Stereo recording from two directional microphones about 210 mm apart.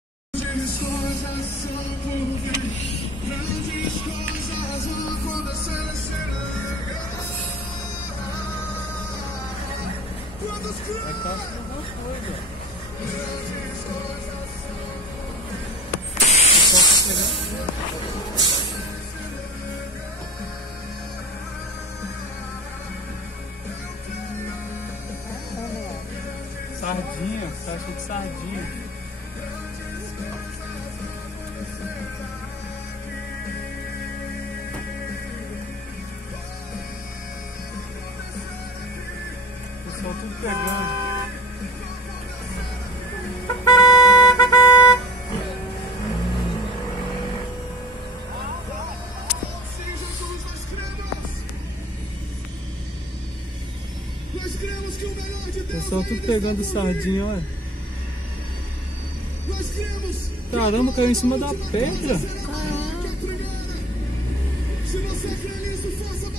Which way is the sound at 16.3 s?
25° left (ahead or behind).